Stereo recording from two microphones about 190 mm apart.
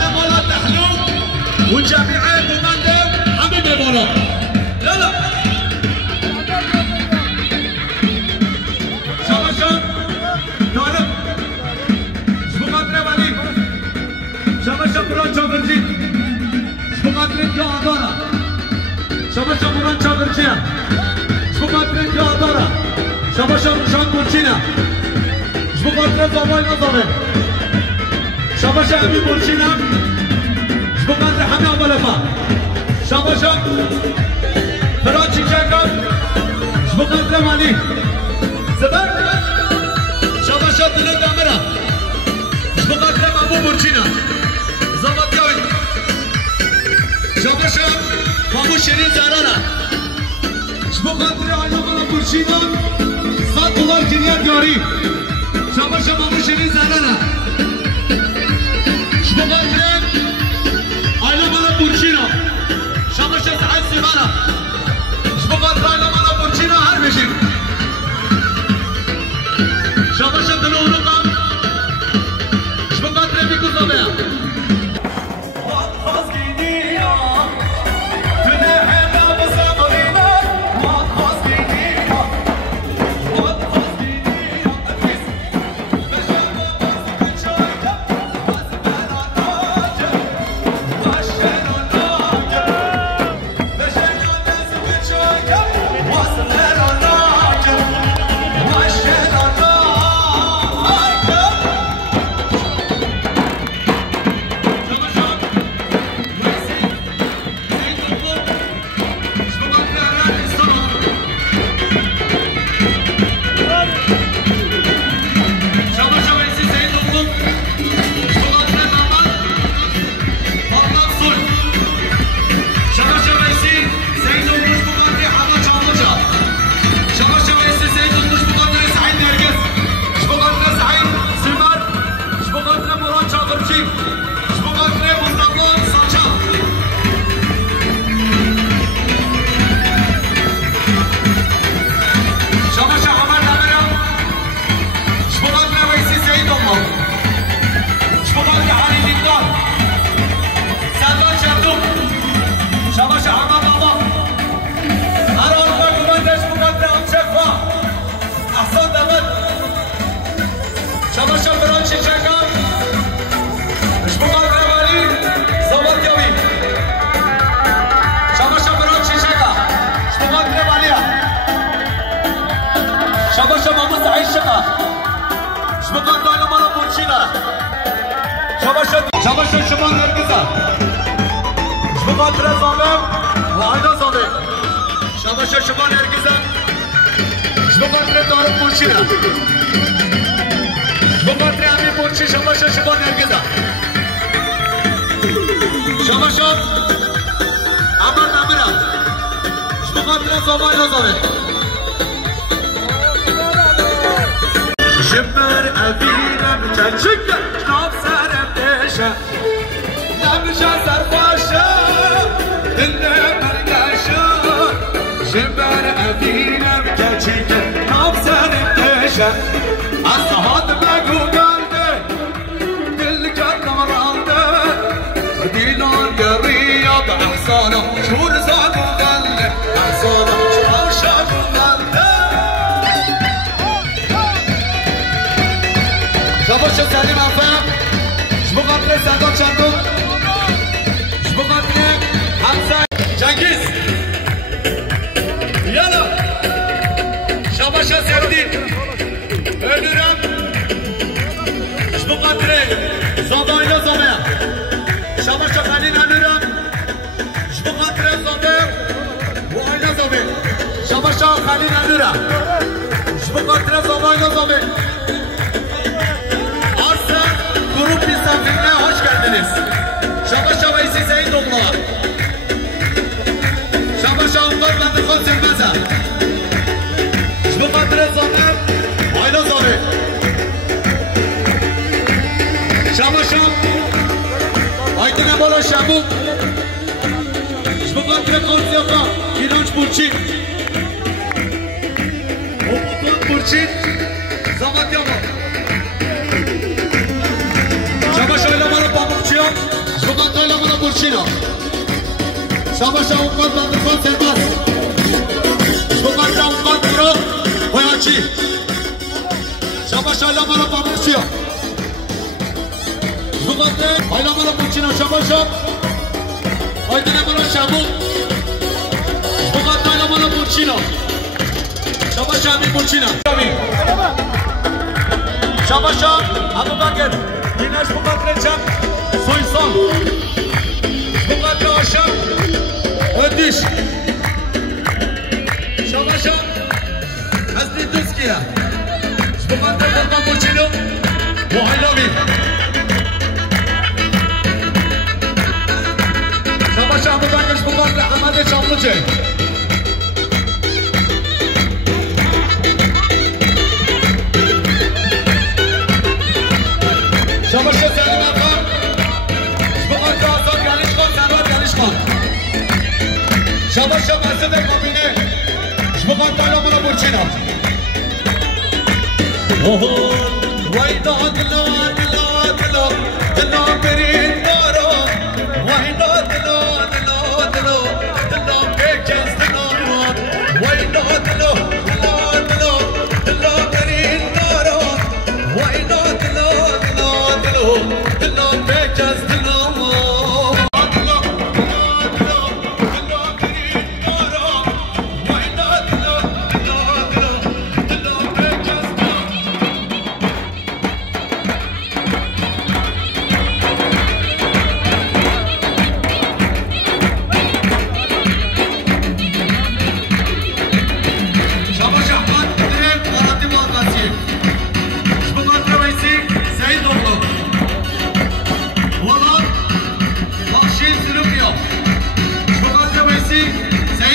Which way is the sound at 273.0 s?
60° right (ahead or behind).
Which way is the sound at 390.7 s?
40° right (ahead or behind).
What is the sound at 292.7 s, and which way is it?
Music, 50° right (ahead or behind).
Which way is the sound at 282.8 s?
50° right (ahead or behind).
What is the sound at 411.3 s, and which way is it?
Music, 55° right (ahead or behind).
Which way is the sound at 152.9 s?
40° right (ahead or behind).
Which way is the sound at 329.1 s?
20° right (ahead or behind).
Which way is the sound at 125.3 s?
50° right (ahead or behind).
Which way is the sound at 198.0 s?
25° left (ahead or behind).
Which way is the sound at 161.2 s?
55° right (ahead or behind).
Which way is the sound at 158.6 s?
60° right (ahead or behind).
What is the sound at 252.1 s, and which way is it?
Music, 50° right (ahead or behind).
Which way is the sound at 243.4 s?
55° right (ahead or behind).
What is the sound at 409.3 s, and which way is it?
Music, 50° right (ahead or behind).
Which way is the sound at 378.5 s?
45° right (ahead or behind).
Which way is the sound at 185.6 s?
40° left (ahead or behind).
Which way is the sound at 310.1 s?
20° right (ahead or behind).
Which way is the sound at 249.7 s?
50° right (ahead or behind).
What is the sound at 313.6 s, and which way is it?
Music, 25° right (ahead or behind).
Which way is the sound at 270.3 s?
60° right (ahead or behind).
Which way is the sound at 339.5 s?
55° right (ahead or behind).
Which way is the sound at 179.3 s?
40° right (ahead or behind).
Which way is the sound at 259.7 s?
50° right (ahead or behind).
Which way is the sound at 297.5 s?
40° right (ahead or behind).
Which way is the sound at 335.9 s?
50° right (ahead or behind).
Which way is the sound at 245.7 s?
45° right (ahead or behind).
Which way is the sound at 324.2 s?
10° left (ahead or behind).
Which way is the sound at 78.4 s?
45° right (ahead or behind).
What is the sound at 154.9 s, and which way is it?
Music, 50° right (ahead or behind).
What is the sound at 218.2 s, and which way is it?
Music, 40° right (ahead or behind).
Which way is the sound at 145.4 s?
55° right (ahead or behind).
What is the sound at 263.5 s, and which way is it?
Music, 15° right (ahead or behind).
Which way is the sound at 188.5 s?
45° left (ahead or behind).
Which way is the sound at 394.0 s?
40° right (ahead or behind).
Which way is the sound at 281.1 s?
45° right (ahead or behind).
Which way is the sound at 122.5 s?
40° right (ahead or behind).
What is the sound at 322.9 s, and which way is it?
Speech, 20° right (ahead or behind).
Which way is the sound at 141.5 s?
55° right (ahead or behind).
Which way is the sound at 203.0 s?
25° left (ahead or behind).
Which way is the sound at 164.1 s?
55° right (ahead or behind).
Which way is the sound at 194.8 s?
40° left (ahead or behind).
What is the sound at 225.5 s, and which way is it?
Music, 55° right (ahead or behind).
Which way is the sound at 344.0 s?
50° right (ahead or behind).